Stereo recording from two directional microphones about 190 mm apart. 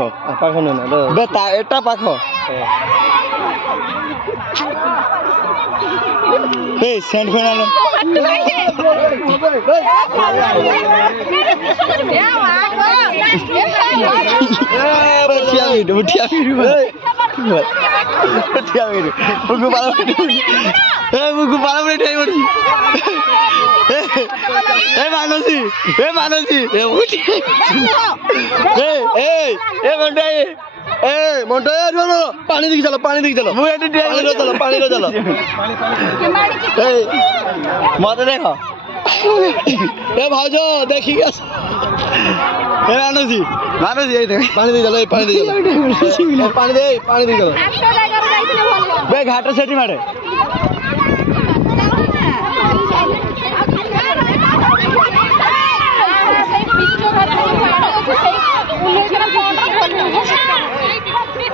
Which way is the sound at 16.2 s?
25° left (ahead or behind).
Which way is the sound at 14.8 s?
45° left (ahead or behind).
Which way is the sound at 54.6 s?
35° left (ahead or behind).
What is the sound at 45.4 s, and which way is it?
Speech, 25° left (ahead or behind).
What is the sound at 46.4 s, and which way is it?
Speech, 50° left (ahead or behind).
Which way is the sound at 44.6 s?
65° left (ahead or behind).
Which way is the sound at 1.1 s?
35° left (ahead or behind).